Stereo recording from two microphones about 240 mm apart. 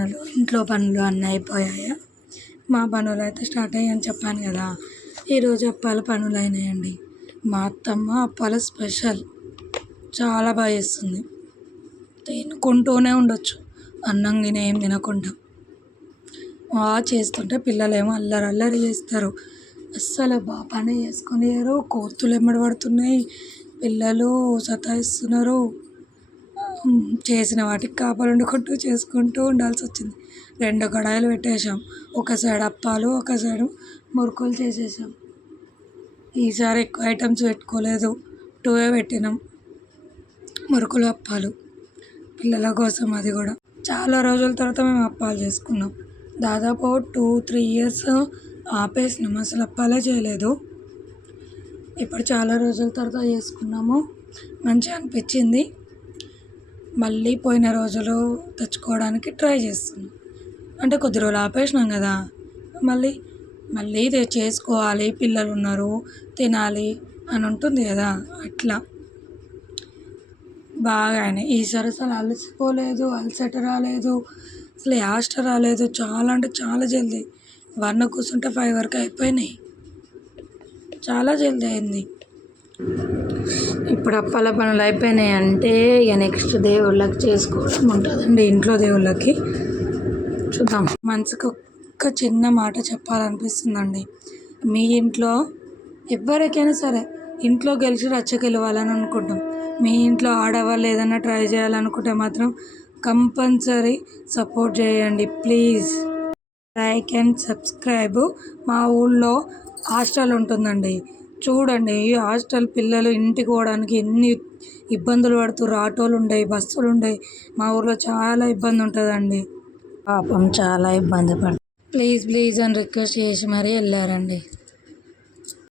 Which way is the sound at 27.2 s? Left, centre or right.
Centre.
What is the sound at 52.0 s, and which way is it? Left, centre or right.
Speech, centre.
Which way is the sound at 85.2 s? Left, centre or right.
Left.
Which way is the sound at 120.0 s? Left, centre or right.
Centre.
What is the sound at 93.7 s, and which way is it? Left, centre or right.
A woman's voice, centre.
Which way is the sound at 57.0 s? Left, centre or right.
Centre.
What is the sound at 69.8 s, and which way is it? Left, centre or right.
Clicking, centre.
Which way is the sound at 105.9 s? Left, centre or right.
Centre.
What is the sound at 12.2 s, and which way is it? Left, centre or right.
Speech, centre.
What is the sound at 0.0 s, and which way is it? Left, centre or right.
A woman's voice, centre.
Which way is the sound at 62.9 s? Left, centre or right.
Centre.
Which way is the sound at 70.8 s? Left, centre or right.
Centre.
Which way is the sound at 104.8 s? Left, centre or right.
Centre.